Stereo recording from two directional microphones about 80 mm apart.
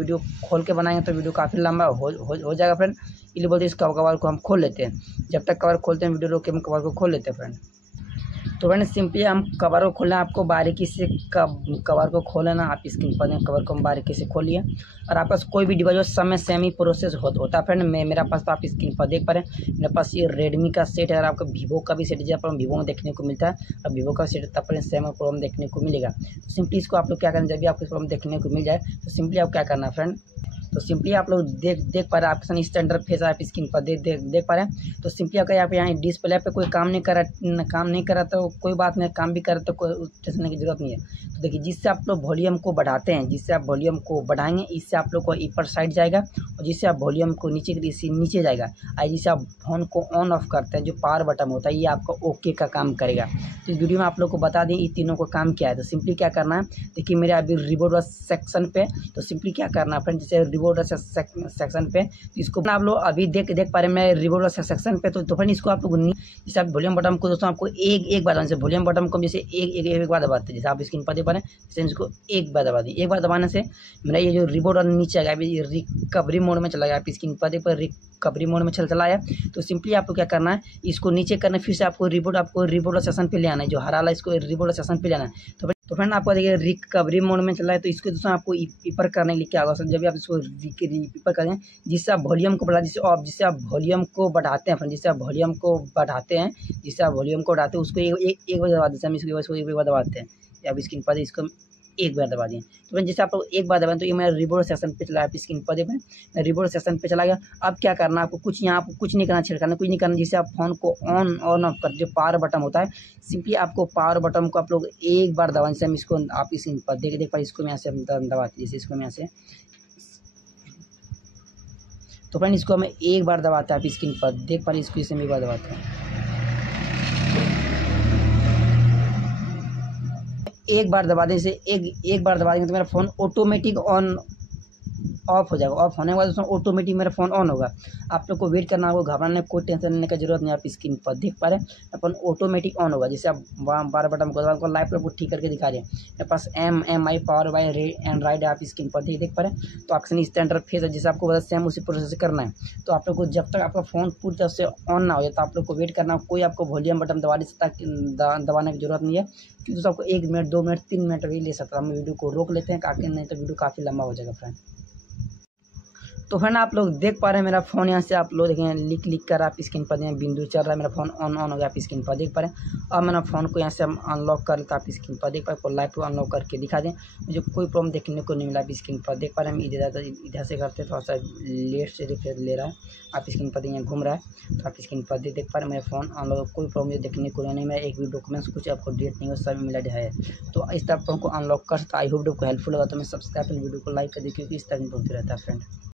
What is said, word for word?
Video खोल के बनाएंगे तो वीडियो काफ़ी लंबा हो हो, हो जाएगा फ्रेंड, इसलिए बोलते हैं इस कवर को हम खोल लेते हैं। जब तक कवर खोलते हैं वीडियो रोक के हम कवर को खोल लेते हैं फ्रेंड। तो फ्रेंड सिंपली हम कवर को खोलना, आपको बारीकी से कवर को खोल लेना। आप इसके ऊपर कवर को हम बारीकी से खोलिए और आपके पास कोई भी डिवाइस जो सब में सेम ही प्रोसेस हो, होता है फ्रेंड। मैं मेरा पास तो आप स्क्रीन पर देख पा रहे हैं, मेरे पास ये रेडमी का सेट है। अगर आपको वीवो का भी सेट है, जहाँ पर वीवो में देखने को मिलता है, और वीवो का सेट तब पर सेम प्रॉब्लम देखने को मिलेगा। तो सिंपली इसको आप लोग क्या करें, जब भी आपको प्रॉब्लम देखने को मिल जाए तो सिंपली आप क्या करना फ्रेंड, तो सिंपली आप लोग देख देख पा रहे हैं आपके सामने स्टैंडर्ड फेस आप स्क्रीन पर देख देख देख पा रहे हैं। तो सिंपली अगर यहाँ पे यहाँ डिस्प्ले पे कोई काम नहीं कर रहा काम नहीं कर रहा तो कोई बात नहीं, काम भी कर रहा तो कोई टेंशन की जरूरत नहीं है। तो देखिए जिससे आप लोग वॉल्यूम को बढ़ाते हैं, जिससे आप वॉल्यूम को बढ़ाएंगे इससे आप लोग को ऊपर साइड जाएगा, और जिससे आप वॉल्यूम को नीचे नीचे जाएगा। और जिससे आप फोन को ऑन ऑफ करते हैं जो पावर बटन होता है ये आपका ओके का काम करेगा। तो इस वीडियो में आप लोग को बता दें ये तीनों को काम क्या है। तो सिंपली क्या करना है, देखिए मेरे अभी रीबोर्ड सेक्शन पे, तो सिंपली क्या करना है फ्रेंड, जैसे रीबोर्ड सेक्शन पे इसको आप लोग अभी देख देख पा रहे हैं मैं रीबोर्ड सेक्शन पे। तो, तो फ्रेंड इसको आप लोग जैसे आप वॉल्यूम बटन को दोस्तों आपको एक एक बार जैसे वॉल्यूम बटन को जैसे एक एक एक बार दबाते हैं, जैसे आप स्क्रीन पर देख पा रहे हैं, जैसे इसको एक बार दबा दी। एक बार दबाने से मेरा ये जो रीबोर्ड और नीचे आएगा अभी रिकवरी मोड में चला गया। आप स्क्रीन पर देख पर रिकवरी मोड में चल चला है। तो सिंपली आपको क्या करना है, इसको नीचे करना, फिर से आपको रीबोर्ड आपको रीबोर्ड सेक्शन पे ले आना है, जो हरा वाला इसको रीबोर्ड सेक्शन पे ले आना है। तो तो फ्रेंड आपको देखिए रिकवरी मोड में चला है। तो इसको दोस्तों आपको ऊपर करने के लिए क्या होगा, जब भी आप इसको ऊपर करें जिससे आप वॉल्यूम को बढ़ा जिससे आप जिससे आप वॉल्यूम को बढ़ाते हैं फ्रेंड, जिससे आप वॉल्यूम को बढ़ाते हैं जिससे आप वॉल्यूम को बढ़ाते हैं उसको एक एक बार दबा देते हैं। हम इसको एक बार दबाते हैं, आप स्क्रीन पर इसको एक बार दबा दिए। तो फ्रेंड जैसे आप लोग एक बार दबाएं तो ये मेरा रीबोर्ड सेक्शन पे चला है, आप स्क्रीन पर देखें रीबोर्ड सेक्शन पे चला गया। अब क्या करना आपको, कुछ यहाँ आपको कुछ नहीं करना, छिड़काना कुछ नहीं करना। जिससे आप फोन को ऑन ऑन ऑफ कर, जो पावर बटन होता है सिंपली आपको पावर बटन को आप लोग एक बार दबाएं। जैसे हम इसको आप स्क्रीन पर देख देख पाए, इसको मैं यहाँ से दबाते जैसे इसको मैं यहाँ से, तो फ्रेंड इसको हमें एक बार दबाते हैं, आप स्क्रीन पर देख पा रहे इसको इसे हम एक बार दबाते हैं। एक बार दबा दें, इसे एक एक बार दबा देंगे तो मेरा फ़ोन ऑटोमेटिक ऑन ऑफ हो जाएगा। ऑफ होने के बाद उसमें ऑटोमेटिक मेरा फ़ोन ऑन होगा। आप लोग को वेट करना होगा, घबराने कोई टेंशन लेने की जरूरत नहीं। आप स्क्रीन पर देख पा रहे हैं अपन ऑटोमेटिक ऑन होगा। जैसे आप बारह बटन को आपको लाइव पर ठीक करके दिखा रहे हैं। मेरे पास एम एम आई पावर बाय एंड्रॉइड आप स्क्रीन पर देख देख पा रहे हैं। तो आपके स्टैंडर्ड फेस है, जैसे आपको बता सेम उसी प्रोसेस से करना है। तो आप लोग को जब तक आपका फ़ोन पूरी तरह से ऑन ना हो जाए तो आप लोग को वेट करना, कोई आपको वॉल्यूम बटन दबा नहीं सकता, दबाने की जरूरत नहीं है, क्योंकि आपको एक मिनट दो मिनट तीन मिनट भी ले सकता है। हम वीडियो को रोक लेते हैं काफ़ी, नहीं तो वीडियो काफ़ी लंबा हो जाएगा फ्रेंड। तो फ्रेंड आप लोग देख पा रहे हैं मेरा फ़ोन यहाँ से आप लोग देखें लिख लिख कर आप स्क्रीन पर देखें बिंदु चल रहा है, मेरा फ़ोन ऑन ऑन हो गया, आप स्क्रीन पर देख पा रहे हैं। अब मेरा फ़ोन को यहाँ से हम अनलॉक कर लेते हैं, आप स्क्रीन पर देख पा रहे हैं। लाइव को अनलॉक करके दिखा दें, मुझे कोई प्रॉब्लम देखने को नहीं मिला। आप स्क्रीन पर देख पा रहे हैं, इधर इधर से करते थोड़ा सा लेट से रिफ्रेश ले रहा है, आप स्क्रीन पर यहाँ घूम रहा है। तो आप स्क्रीन पर देख पा रहे हैं मेरा फ़ोन अनलॉक, कोई प्रॉब्लम देखने को नहीं मिला। एक भी डॉक्यूमेंट्स कुछ आपको डेट नहीं हो, सब मिला है। तो इस तरह फ़ोन को अनलॉक कर सकता। आई होप वीडियो को हेल्पफुल होगा तो मैं सब्सक्राइब वीडियो को लाइक कर दें, क्योंकि इस तरह पहुँचते रहता है फ्रेंड।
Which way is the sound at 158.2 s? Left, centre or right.
Right.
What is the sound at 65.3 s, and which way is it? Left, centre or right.
Speech, right.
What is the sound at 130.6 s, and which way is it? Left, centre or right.
A man's voice, right.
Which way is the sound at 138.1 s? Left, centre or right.
Right.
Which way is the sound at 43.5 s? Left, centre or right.
Right.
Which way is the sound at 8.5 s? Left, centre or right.
Right.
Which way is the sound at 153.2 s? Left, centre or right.
Right.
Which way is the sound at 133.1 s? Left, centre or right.
Right.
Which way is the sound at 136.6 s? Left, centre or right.
Right.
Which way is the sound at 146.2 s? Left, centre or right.
Right.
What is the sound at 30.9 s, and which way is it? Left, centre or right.
Speech, right.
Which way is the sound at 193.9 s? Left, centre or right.
Right.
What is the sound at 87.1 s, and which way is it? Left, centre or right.
Speech, centre.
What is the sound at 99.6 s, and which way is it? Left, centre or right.
Speech, centre.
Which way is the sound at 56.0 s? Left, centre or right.
Right.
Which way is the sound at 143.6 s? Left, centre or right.
Right.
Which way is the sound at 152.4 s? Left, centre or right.
Right.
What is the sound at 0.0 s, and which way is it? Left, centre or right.
Speech, right.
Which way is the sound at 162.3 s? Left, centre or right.
Right.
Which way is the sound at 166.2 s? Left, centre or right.
Right.